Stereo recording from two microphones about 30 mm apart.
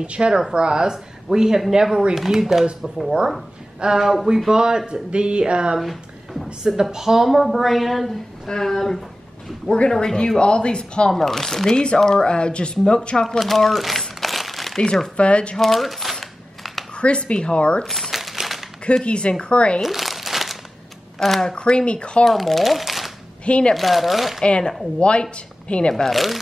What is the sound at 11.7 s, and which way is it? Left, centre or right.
Speech, left.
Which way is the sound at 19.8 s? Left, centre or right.
Centre.